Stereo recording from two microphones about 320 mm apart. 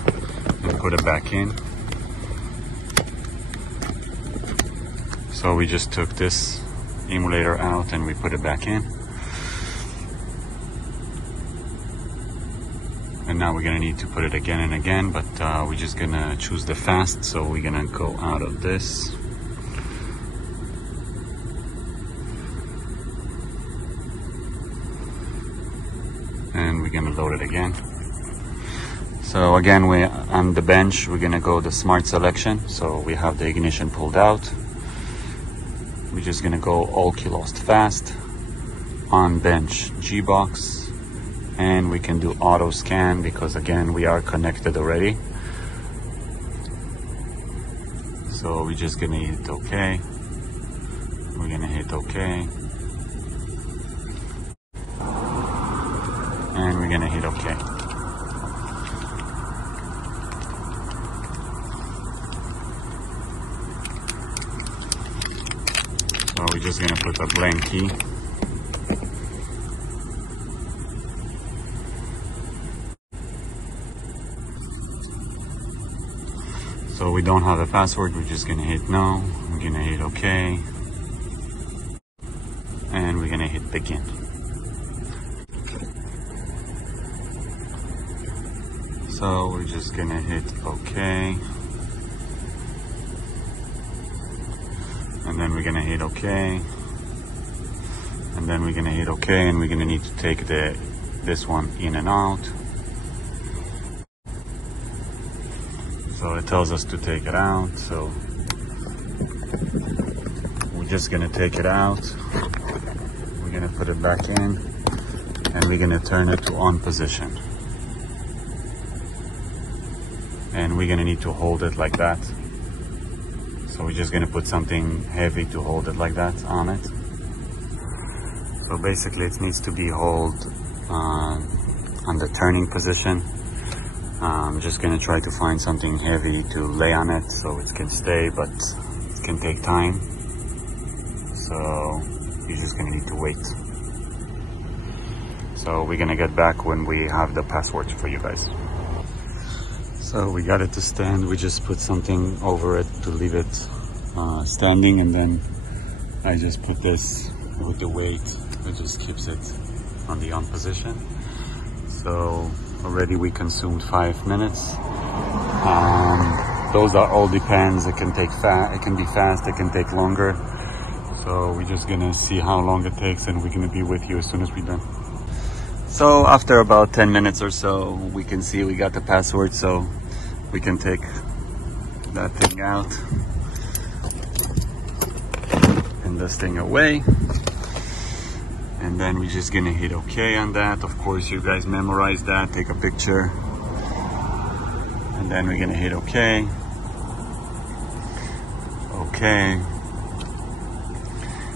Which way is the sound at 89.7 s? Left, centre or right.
Centre.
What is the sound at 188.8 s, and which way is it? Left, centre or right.
Speech, centre.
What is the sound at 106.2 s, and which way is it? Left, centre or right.
Speech, centre.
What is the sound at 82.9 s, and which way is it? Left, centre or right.
Vehicle, centre.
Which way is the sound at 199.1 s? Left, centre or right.
Centre.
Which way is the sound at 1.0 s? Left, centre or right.
Centre.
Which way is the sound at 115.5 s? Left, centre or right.
Centre.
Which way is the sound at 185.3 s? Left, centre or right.
Centre.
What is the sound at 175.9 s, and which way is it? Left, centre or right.
Speech, centre.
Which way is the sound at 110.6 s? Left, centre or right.
Centre.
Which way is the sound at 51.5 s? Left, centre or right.
Centre.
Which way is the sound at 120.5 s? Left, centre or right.
Centre.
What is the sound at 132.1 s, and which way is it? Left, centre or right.
Speech, centre.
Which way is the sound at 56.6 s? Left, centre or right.
Centre.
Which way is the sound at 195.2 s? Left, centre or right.
Centre.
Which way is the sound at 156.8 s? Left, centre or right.
Right.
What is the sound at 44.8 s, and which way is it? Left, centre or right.
Speech, centre.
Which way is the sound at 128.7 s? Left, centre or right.
Centre.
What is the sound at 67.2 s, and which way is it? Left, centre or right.
Speech, centre.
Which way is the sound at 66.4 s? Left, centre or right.
Centre.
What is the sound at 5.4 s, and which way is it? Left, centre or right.
Speech, centre.